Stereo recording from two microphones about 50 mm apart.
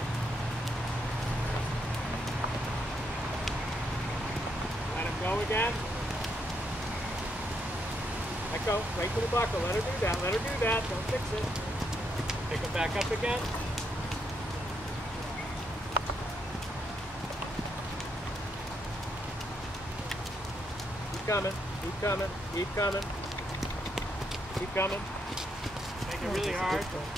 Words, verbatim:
Let him go again. Let go. Wait for the buckle. Let her do that. Let her do that. Don't fix it. Pick him back up again. Keep coming. Keep coming. Keep coming. Keep coming. Make it really hard.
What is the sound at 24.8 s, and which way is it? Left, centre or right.
Speech, left.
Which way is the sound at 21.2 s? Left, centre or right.
Left.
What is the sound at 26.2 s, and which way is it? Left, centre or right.
Speech, centre.